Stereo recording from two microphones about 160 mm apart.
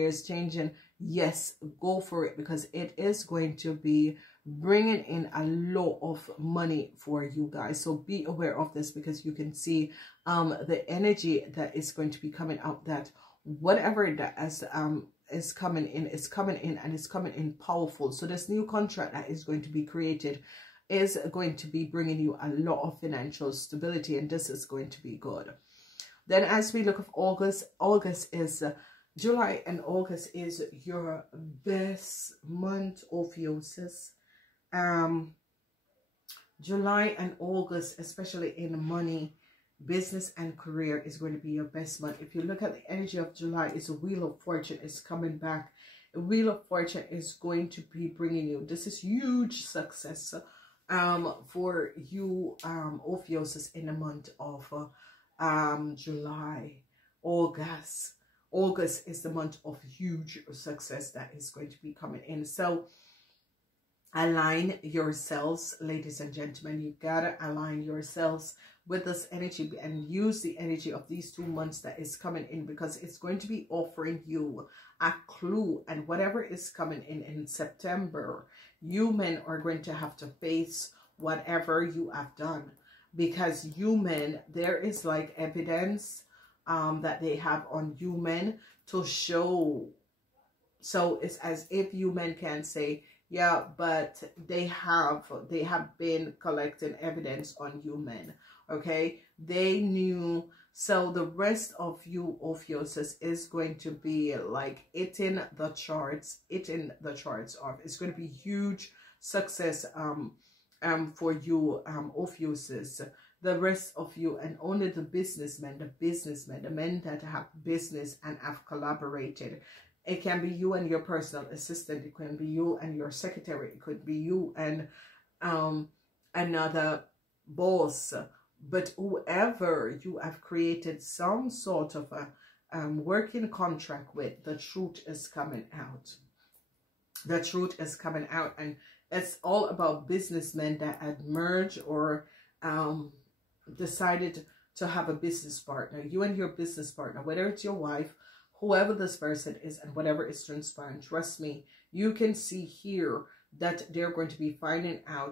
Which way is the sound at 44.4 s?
30° left (ahead or behind).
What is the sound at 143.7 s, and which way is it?
Speech, 25° left (ahead or behind).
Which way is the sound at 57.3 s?
25° left (ahead or behind).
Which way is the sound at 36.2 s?
25° left (ahead or behind).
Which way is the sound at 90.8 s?
20° left (ahead or behind).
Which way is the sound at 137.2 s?
20° left (ahead or behind).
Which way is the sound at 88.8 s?
25° left (ahead or behind).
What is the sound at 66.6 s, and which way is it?
Speech, 25° left (ahead or behind).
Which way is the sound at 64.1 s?
20° left (ahead or behind).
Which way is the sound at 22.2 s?
20° left (ahead or behind).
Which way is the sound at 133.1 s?
20° left (ahead or behind).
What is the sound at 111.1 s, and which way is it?
Speech, 20° left (ahead or behind).